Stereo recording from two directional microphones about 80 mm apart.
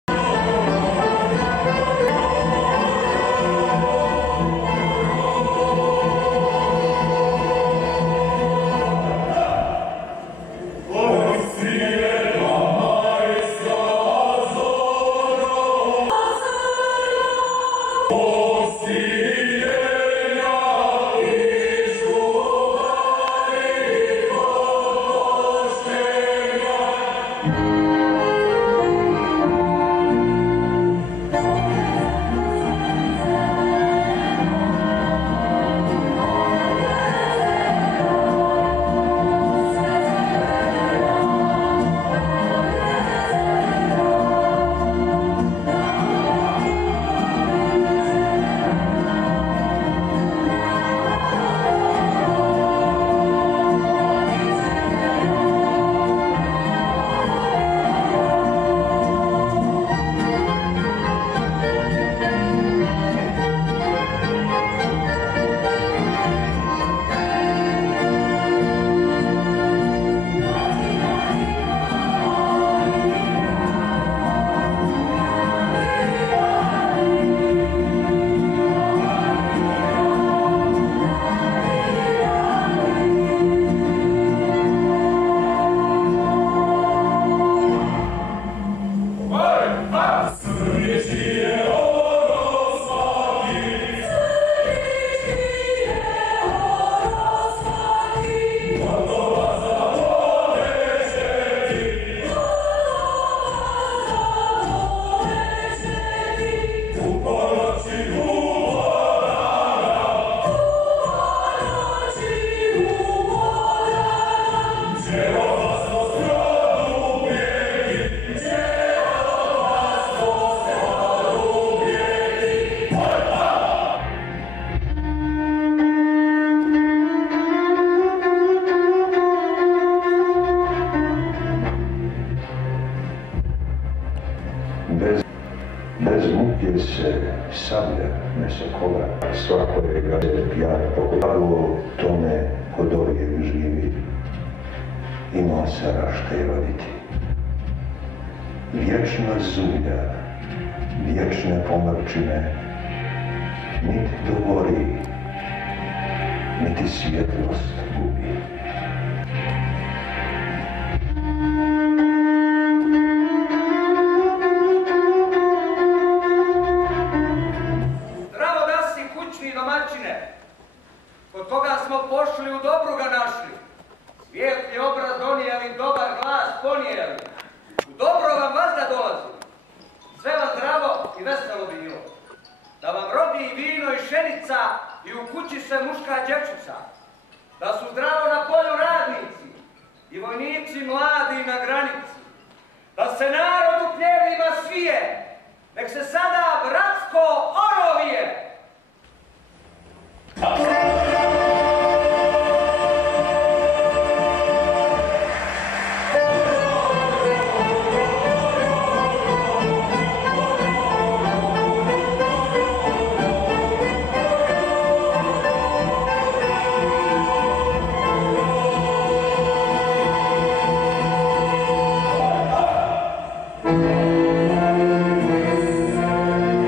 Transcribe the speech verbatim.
Bez muky se sabia nesokola, svakojega pijato padlo tome hodorije živi. Ima se rašte roditi. Vječna zulja, vječne pomrčine, niti dogori, niti svjetlost gubi. Kod koga smo pošli u dobru ga našli, svijetli obraz donijeli, dobar glas ponijeli, u dobro vam vazda dolazi, sve vam zdravo i veselo bilo, da vam rodi i vino i šenica i u kući se muška dječica, da su zdravo na polju radnici i vojnici mladi na granici, da se narod u pljevima svije, nek se sada bratsko orovije.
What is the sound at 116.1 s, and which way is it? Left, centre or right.
Choir, centre.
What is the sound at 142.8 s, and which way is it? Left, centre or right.
A man's voice, centre.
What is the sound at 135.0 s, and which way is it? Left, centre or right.
Music, centre.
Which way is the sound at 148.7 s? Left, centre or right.
Centre.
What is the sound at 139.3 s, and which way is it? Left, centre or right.
A man's voice, centre.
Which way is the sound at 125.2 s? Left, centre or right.
Centre.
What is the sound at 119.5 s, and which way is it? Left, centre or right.
Music, centre.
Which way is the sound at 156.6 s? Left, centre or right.
Centre.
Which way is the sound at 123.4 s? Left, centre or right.
Centre.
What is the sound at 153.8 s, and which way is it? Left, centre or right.
A man's voice, centre.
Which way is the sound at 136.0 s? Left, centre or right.
Centre.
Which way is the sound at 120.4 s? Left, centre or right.
Centre.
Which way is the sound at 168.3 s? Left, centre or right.
Centre.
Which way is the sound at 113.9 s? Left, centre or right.
Centre.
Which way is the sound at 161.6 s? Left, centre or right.
Centre.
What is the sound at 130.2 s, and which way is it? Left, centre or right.
Music, centre.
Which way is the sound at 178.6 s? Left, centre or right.
Left.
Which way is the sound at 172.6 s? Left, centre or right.
Centre.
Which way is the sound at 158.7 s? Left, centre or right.
Centre.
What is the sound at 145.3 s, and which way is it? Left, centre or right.
A man's voice, centre.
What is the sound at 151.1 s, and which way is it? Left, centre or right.
A man's voice, centre.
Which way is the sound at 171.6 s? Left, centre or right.
Left.